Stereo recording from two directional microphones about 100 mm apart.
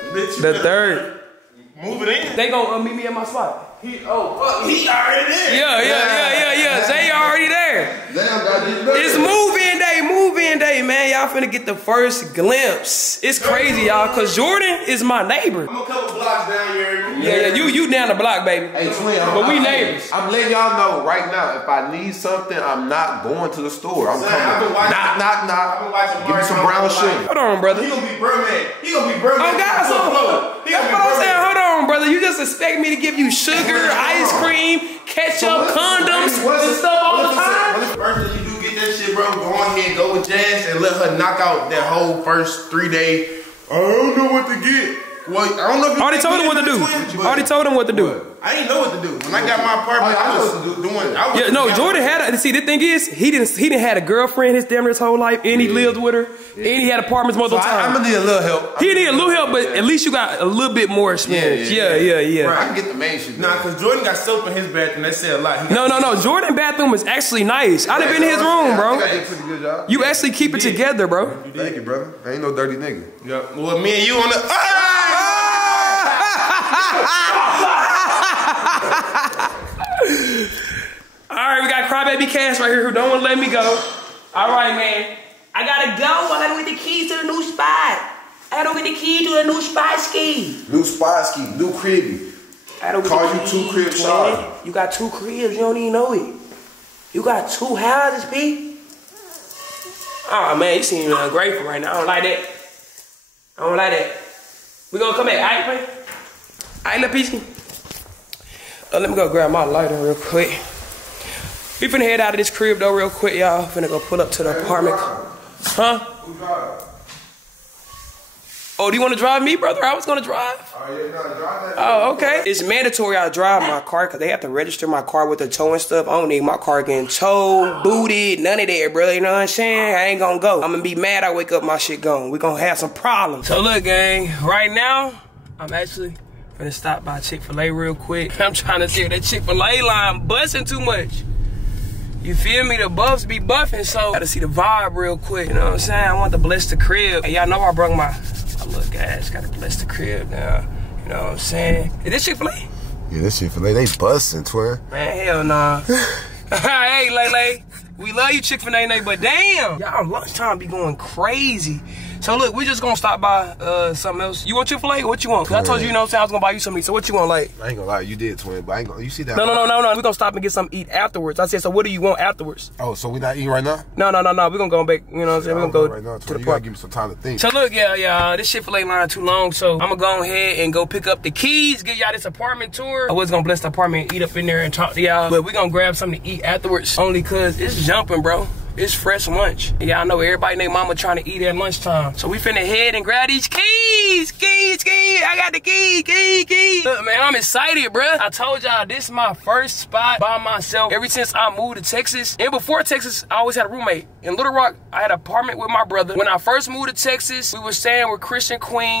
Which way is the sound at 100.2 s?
5° right (ahead or behind).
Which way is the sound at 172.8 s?
Centre (ahead or behind).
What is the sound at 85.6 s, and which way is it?
A man's voice, 5° right (ahead or behind).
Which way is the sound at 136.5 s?
Centre (ahead or behind).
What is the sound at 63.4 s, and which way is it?
Speech, 25° right (ahead or behind).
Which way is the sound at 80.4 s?
50° right (ahead or behind).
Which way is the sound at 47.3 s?
Centre (ahead or behind).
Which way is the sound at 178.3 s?
Centre (ahead or behind).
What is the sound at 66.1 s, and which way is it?
A man's voice, 20° right (ahead or behind).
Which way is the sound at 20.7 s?
5° left (ahead or behind).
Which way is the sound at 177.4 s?
15° left (ahead or behind).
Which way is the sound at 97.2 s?
5° right (ahead or behind).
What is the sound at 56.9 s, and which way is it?
A man's voice, 10° right (ahead or behind).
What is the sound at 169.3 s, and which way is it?
Speech, 20° left (ahead or behind).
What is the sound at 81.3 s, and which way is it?
A man's voice, centre (ahead or behind).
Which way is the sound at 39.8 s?
Centre (ahead or behind).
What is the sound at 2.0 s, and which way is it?
A man's voice, 5° right (ahead or behind).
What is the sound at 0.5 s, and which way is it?
Speech, 20° right (ahead or behind).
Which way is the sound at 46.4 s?
Centre (ahead or behind).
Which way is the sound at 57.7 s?
5° left (ahead or behind).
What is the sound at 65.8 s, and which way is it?
A man's voice, 5° right (ahead or behind).